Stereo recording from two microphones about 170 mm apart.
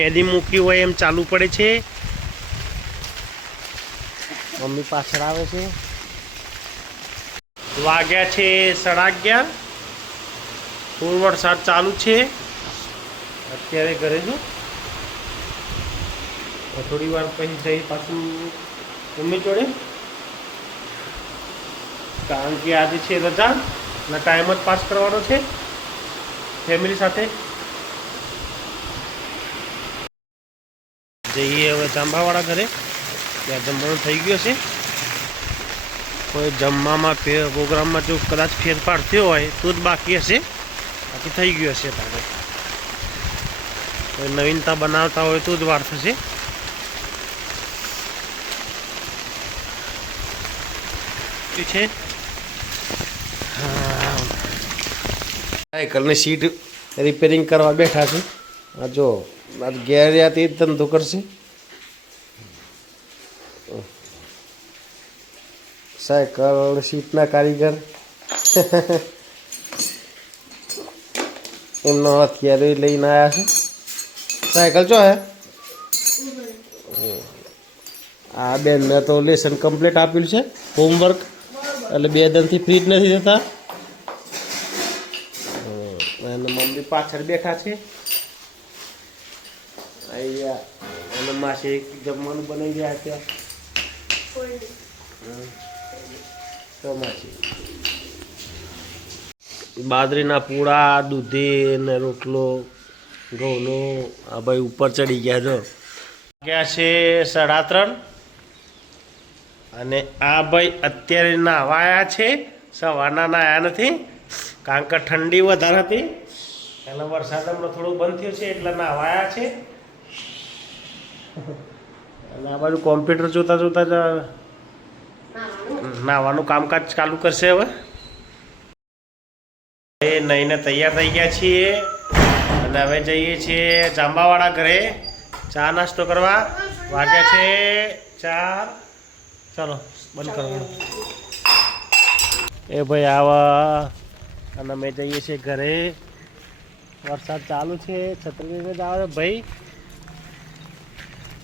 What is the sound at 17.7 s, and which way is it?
Speech, 10° left (ahead or behind).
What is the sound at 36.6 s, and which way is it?
Speech, centre (ahead or behind).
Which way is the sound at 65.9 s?
20° right (ahead or behind).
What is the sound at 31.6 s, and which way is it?
Speech, 5° right (ahead or behind).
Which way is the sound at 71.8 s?
10° right (ahead or behind).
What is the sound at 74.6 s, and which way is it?
Speech, 5° right (ahead or behind).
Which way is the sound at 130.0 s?
Centre (ahead or behind).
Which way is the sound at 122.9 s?
10° right (ahead or behind).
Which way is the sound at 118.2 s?
Centre (ahead or behind).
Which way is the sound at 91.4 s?
10° right (ahead or behind).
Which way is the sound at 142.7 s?
Centre (ahead or behind).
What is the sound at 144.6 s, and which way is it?
Speech, 15° left (ahead or behind).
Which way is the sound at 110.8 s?
15° left (ahead or behind).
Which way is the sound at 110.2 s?
40° left (ahead or behind).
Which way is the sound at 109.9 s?
30° left (ahead or behind).